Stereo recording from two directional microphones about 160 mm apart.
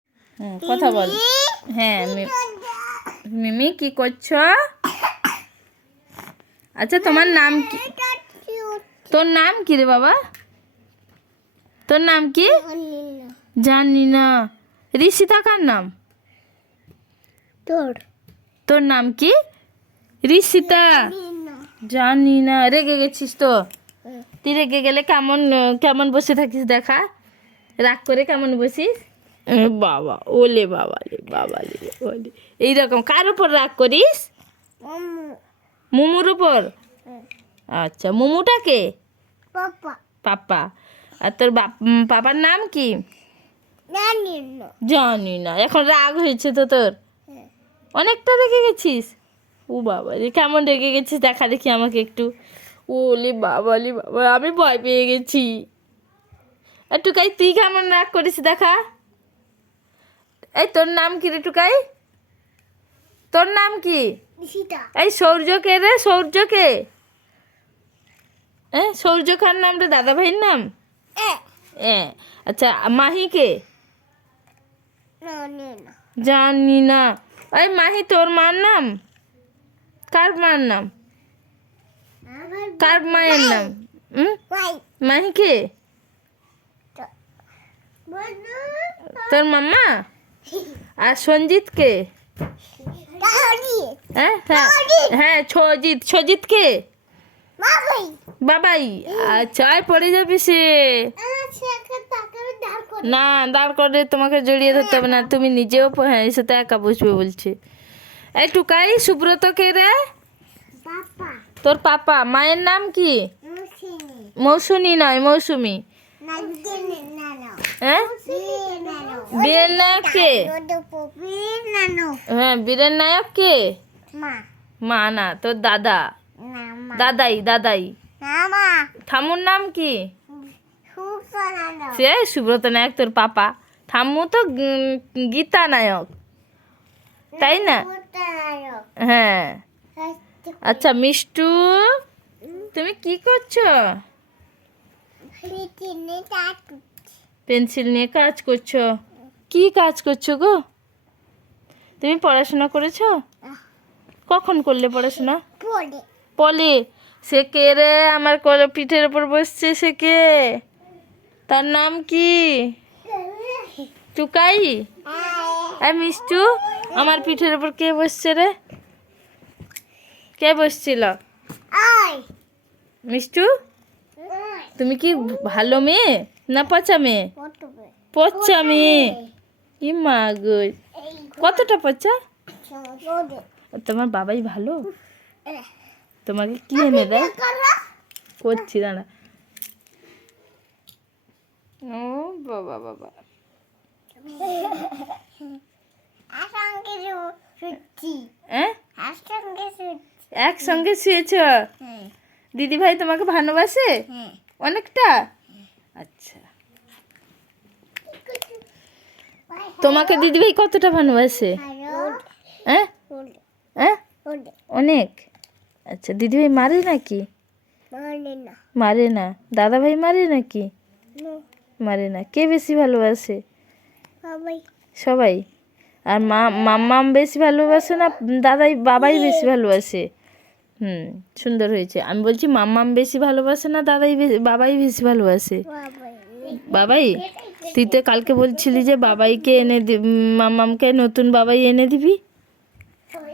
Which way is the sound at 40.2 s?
45° right (ahead or behind).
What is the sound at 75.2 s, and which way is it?
A child's voice, 10° right (ahead or behind).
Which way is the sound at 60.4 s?
20° right (ahead or behind).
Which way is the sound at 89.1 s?
75° right (ahead or behind).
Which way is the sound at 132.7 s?
10° right (ahead or behind).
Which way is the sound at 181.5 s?
40° right (ahead or behind).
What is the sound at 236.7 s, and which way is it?
A woman's voice, 55° right (ahead or behind).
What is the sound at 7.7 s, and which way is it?
Child singing, 20° right (ahead or behind).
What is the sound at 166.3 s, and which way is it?
Speech, 5° right (ahead or behind).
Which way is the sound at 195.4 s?
20° right (ahead or behind).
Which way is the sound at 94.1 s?
80° right.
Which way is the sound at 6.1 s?
20° right (ahead or behind).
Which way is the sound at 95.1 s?
75° right (ahead or behind).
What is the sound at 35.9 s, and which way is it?
Speech, 55° right (ahead or behind).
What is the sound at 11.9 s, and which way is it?
Speech, 90° right.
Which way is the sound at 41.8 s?
60° right (ahead or behind).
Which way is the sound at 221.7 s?
10° left (ahead or behind).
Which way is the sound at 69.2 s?
50° right (ahead or behind).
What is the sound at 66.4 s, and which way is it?
A child's voice, 15° right (ahead or behind).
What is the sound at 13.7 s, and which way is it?
Speech, 90° right.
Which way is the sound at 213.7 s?
20° right (ahead or behind).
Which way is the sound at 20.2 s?
60° right (ahead or behind).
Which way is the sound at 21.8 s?
25° right (ahead or behind).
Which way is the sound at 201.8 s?
25° right (ahead or behind).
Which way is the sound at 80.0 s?
55° right (ahead or behind).